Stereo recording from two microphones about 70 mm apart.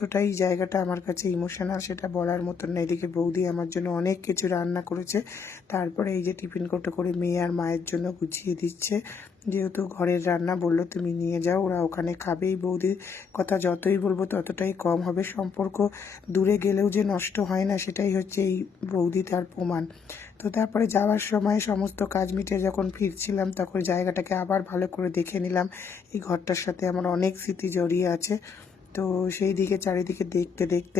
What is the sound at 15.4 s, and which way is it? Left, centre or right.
Speech, left.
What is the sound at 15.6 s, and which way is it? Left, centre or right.
Speech, left.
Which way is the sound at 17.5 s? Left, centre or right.
Left.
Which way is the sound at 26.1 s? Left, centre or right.
Left.